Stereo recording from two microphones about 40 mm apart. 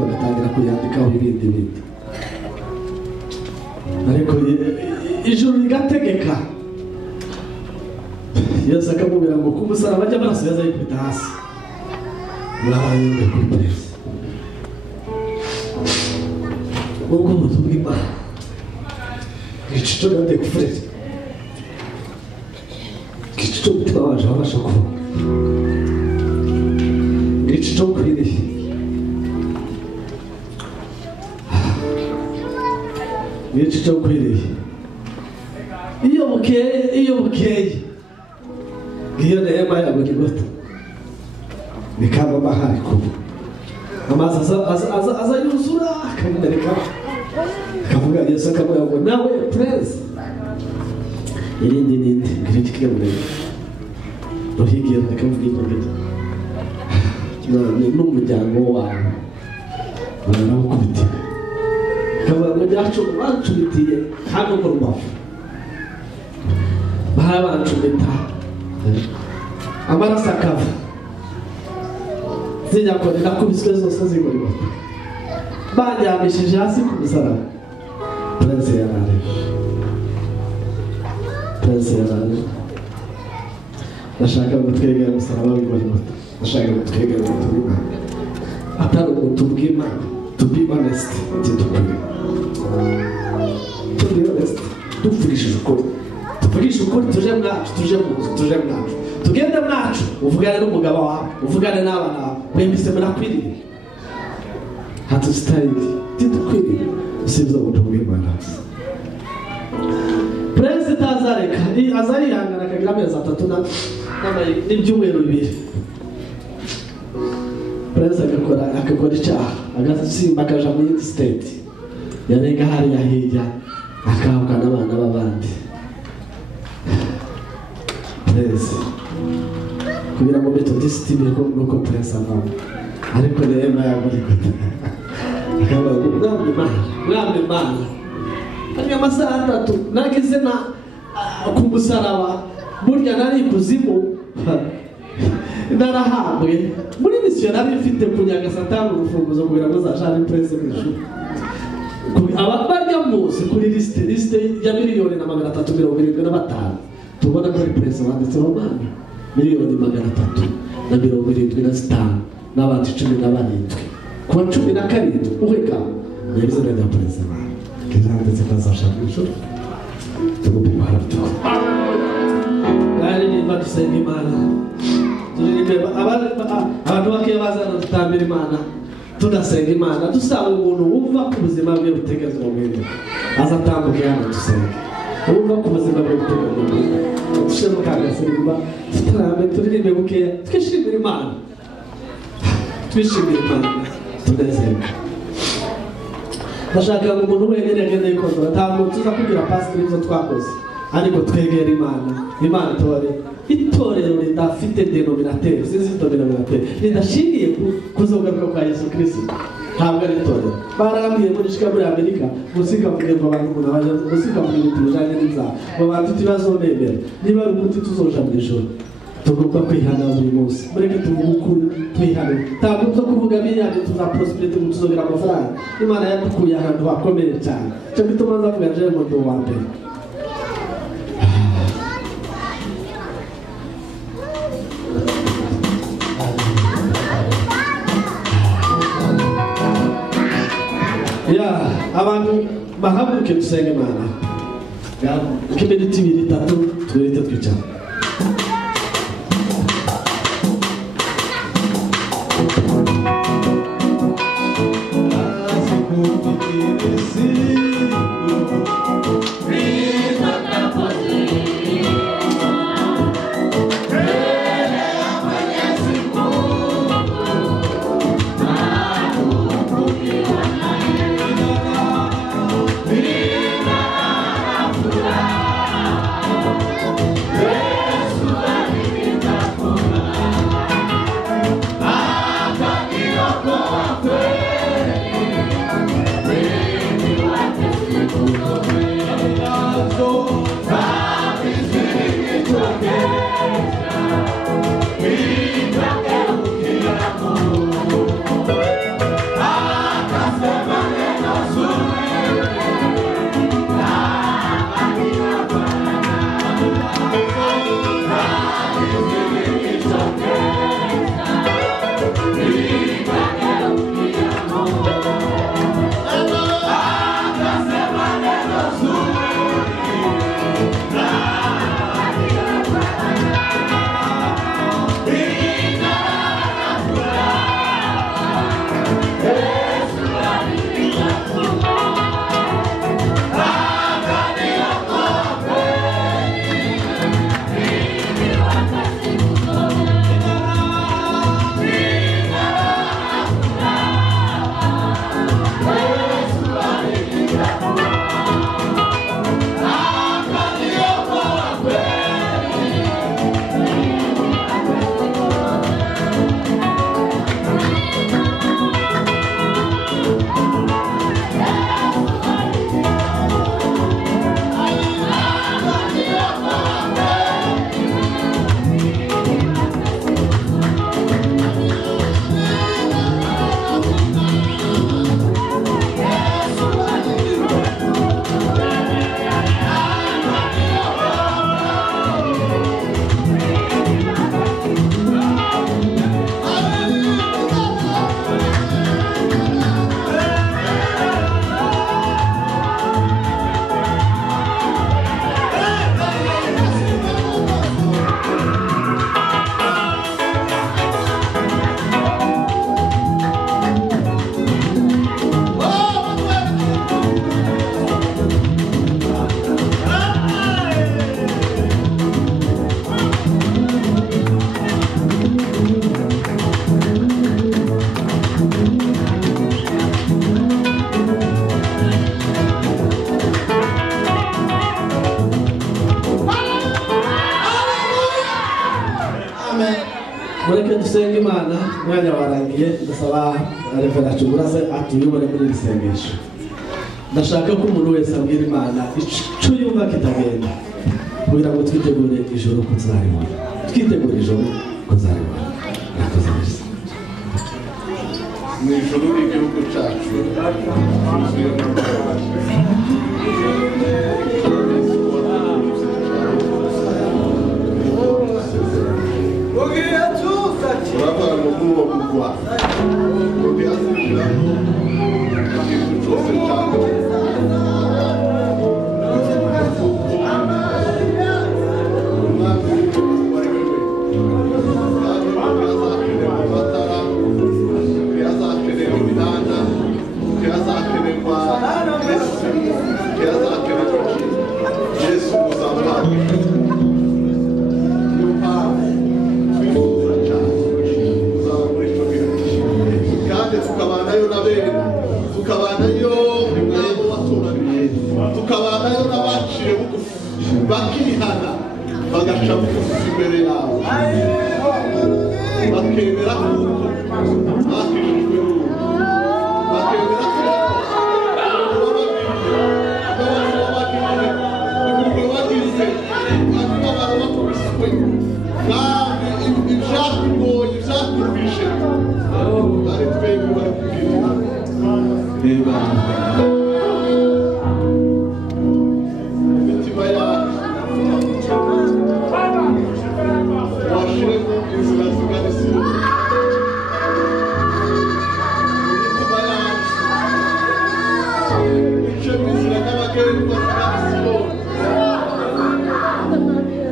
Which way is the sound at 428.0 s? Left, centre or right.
Centre.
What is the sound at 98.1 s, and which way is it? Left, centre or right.
Speech, centre.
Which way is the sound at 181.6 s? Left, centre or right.
Centre.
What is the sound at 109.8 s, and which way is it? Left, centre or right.
Music, centre.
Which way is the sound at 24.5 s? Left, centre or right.
Centre.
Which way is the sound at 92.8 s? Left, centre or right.
Centre.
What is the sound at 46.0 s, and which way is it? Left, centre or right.
Speech, centre.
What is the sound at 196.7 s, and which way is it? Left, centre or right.
Speech, centre.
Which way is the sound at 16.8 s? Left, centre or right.
Centre.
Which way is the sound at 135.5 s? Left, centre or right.
Centre.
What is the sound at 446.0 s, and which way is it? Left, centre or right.
Speech, centre.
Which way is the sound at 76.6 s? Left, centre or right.
Left.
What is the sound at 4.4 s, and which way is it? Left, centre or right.
A man's voice, centre.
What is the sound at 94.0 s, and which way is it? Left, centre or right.
Bird, centre.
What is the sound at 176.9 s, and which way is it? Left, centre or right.
Music, centre.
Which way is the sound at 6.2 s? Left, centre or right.
Centre.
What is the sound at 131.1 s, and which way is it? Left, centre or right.
A man's voice, centre.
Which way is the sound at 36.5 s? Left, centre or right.
Centre.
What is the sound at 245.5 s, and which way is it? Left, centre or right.
Speech, centre.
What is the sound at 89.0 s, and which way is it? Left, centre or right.
Speech, centre.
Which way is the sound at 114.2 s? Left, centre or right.
Centre.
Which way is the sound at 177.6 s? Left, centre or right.
Centre.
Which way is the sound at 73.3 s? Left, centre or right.
Centre.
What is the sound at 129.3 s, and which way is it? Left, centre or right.
Music, centre.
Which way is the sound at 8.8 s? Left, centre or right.
Centre.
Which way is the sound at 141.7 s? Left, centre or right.
Centre.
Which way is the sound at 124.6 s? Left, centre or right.
Centre.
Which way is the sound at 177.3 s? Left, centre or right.
Centre.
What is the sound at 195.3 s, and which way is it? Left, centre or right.
Music, centre.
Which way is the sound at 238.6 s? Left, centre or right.
Centre.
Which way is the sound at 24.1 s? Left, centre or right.
Centre.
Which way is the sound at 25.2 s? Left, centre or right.
Centre.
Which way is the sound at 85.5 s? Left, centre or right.
Right.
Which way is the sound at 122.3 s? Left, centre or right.
Centre.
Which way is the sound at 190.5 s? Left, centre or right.
Centre.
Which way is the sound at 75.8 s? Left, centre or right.
Centre.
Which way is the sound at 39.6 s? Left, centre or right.
Centre.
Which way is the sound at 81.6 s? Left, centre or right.
Centre.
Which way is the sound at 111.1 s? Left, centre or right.
Centre.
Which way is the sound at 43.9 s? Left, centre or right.
Centre.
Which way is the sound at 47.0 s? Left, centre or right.
Centre.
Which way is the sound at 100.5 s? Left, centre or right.
Centre.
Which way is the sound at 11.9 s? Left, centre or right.
Centre.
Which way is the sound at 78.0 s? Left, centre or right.
Centre.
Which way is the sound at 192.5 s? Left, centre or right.
Centre.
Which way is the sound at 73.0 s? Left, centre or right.
Centre.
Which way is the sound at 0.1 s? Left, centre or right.
Centre.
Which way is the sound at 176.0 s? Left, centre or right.
Centre.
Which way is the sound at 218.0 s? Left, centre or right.
Centre.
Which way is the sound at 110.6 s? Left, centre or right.
Centre.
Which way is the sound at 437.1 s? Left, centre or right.
Centre.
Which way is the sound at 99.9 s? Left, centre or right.
Centre.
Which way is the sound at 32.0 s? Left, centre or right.
Centre.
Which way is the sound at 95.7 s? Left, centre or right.
Centre.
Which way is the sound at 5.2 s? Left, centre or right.
Centre.